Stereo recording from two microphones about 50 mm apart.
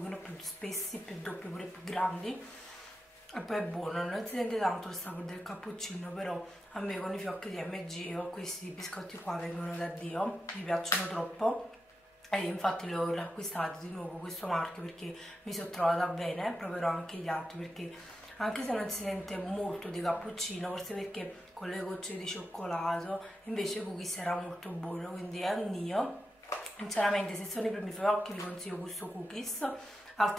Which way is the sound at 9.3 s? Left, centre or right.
Left.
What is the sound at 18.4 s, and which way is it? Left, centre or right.
Speech, centre.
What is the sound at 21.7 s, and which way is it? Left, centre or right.
Speech, centre.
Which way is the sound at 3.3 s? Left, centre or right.
Centre.